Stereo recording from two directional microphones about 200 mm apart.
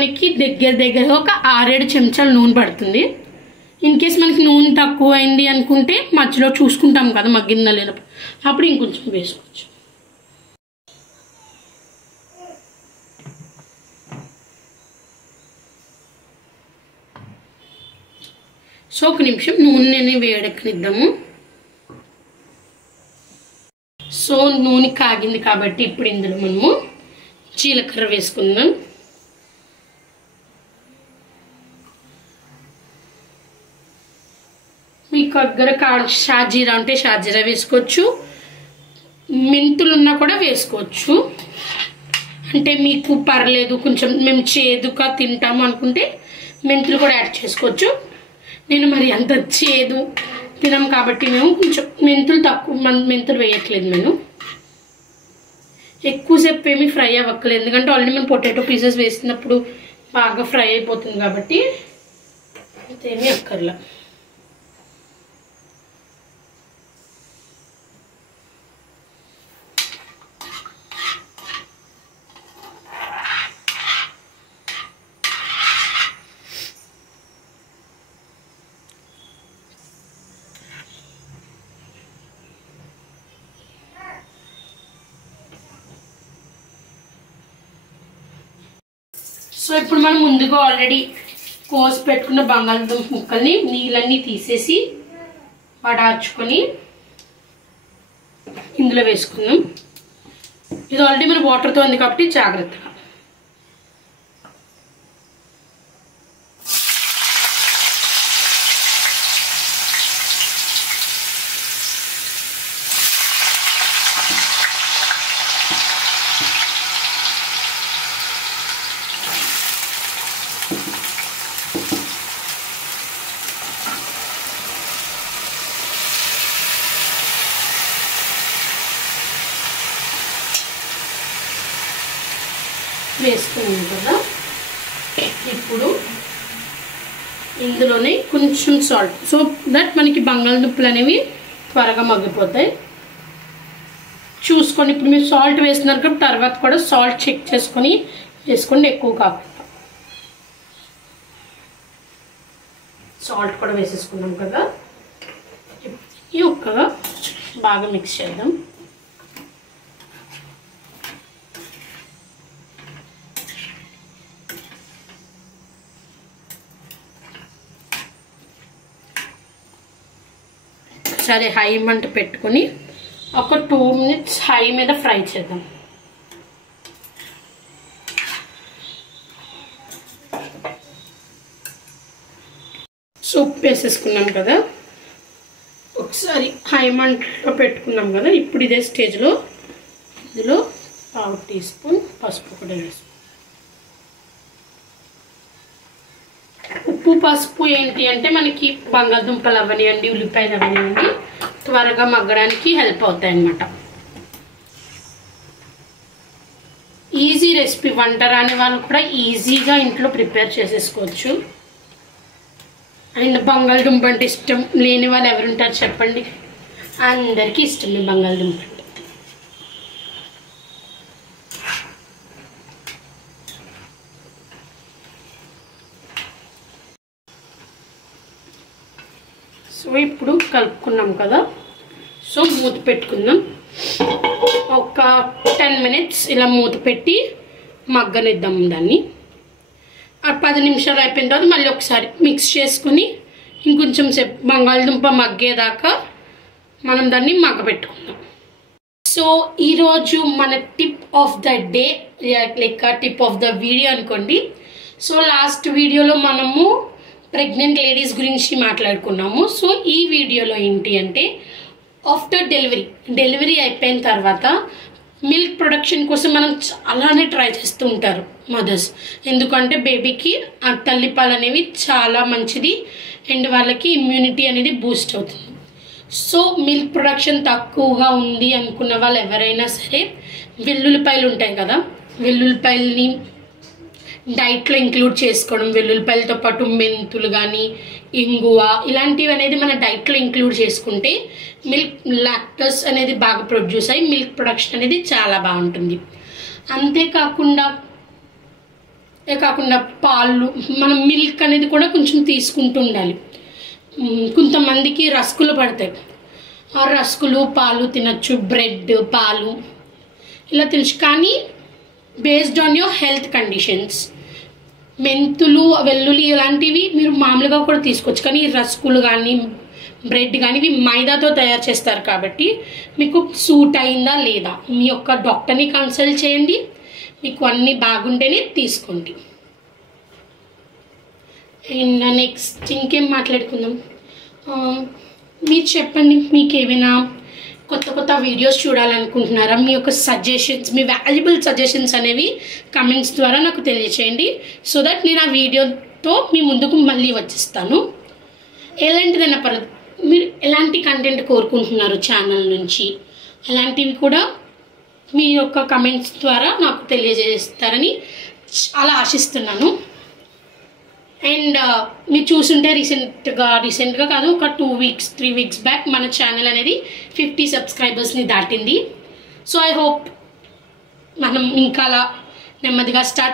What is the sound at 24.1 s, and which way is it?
A woman's voice, 55° left (ahead or behind).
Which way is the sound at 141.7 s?
65° left (ahead or behind).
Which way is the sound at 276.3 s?
55° left (ahead or behind).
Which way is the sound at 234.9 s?
60° left (ahead or behind).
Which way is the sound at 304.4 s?
50° left (ahead or behind).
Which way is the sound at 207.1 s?
65° left (ahead or behind).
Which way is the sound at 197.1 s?
65° left (ahead or behind).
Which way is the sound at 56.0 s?
65° left (ahead or behind).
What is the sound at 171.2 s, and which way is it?
A woman's voice, 60° left (ahead or behind).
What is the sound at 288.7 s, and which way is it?
A woman's voice, 50° left (ahead or behind).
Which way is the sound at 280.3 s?
55° left (ahead or behind).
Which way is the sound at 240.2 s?
55° left (ahead or behind).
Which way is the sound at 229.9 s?
65° left (ahead or behind).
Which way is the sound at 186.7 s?
65° left (ahead or behind).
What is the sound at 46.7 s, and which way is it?
A woman's voice, 60° left (ahead or behind).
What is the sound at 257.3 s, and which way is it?
A woman's voice, 50° left (ahead or behind).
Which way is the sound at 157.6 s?
65° left (ahead or behind).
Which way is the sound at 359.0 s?
35° left (ahead or behind).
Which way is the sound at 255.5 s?
50° left (ahead or behind).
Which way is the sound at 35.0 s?
55° left (ahead or behind).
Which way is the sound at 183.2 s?
60° left (ahead or behind).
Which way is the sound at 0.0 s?
65° left (ahead or behind).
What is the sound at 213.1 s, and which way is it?
A woman's voice, 65° left (ahead or behind).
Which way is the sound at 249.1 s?
50° left (ahead or behind).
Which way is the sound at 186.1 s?
65° left (ahead or behind).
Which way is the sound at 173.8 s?
65° left (ahead or behind).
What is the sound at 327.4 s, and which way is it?
A woman's voice, 45° left (ahead or behind).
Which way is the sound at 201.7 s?
60° left (ahead or behind).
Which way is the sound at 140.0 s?
60° left (ahead or behind).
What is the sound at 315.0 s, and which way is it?
A woman's voice, 50° left (ahead or behind).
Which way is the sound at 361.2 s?
50° left (ahead or behind).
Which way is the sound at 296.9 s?
55° left (ahead or behind).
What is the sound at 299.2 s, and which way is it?
A woman's voice, 55° left (ahead or behind).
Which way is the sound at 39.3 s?
50° left (ahead or behind).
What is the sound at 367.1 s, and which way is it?
A woman's voice, 50° left (ahead or behind).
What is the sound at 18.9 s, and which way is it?
Speech, 65° left (ahead or behind).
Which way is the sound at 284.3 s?
45° left (ahead or behind).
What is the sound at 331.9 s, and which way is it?
A woman's voice, 55° left (ahead or behind).